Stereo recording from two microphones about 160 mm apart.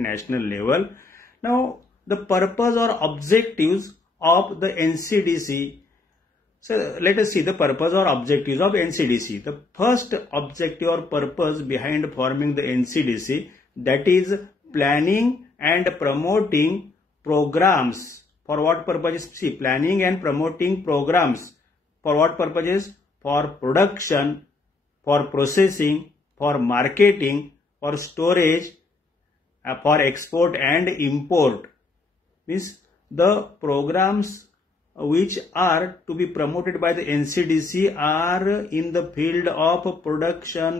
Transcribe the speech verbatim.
national level. Now, the purpose or objectives of the N C D C. So, let us see the purpose or objectives of N C D C. The first objective or purpose behind forming the N C D C, that is planning and promoting programs. For what purposes? See, planning and promoting programs. For what purposes? For production, for processing, for marketing, for storage, uh, for export and import. Means the programs which are to be promoted by the N C D C are in the field of production,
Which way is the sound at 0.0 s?
20° left (ahead or behind).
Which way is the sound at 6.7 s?
20° left (ahead or behind).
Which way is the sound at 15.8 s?
20° left (ahead or behind).